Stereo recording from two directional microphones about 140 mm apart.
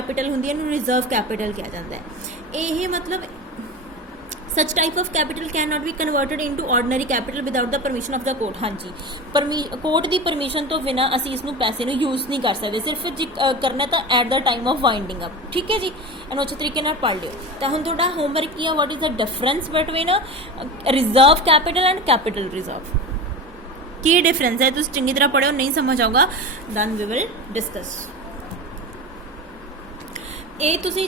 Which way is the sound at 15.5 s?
40° right (ahead or behind).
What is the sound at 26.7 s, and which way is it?
A woman's voice, 60° right (ahead or behind).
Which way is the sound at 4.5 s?
60° right (ahead or behind).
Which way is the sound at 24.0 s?
70° right (ahead or behind).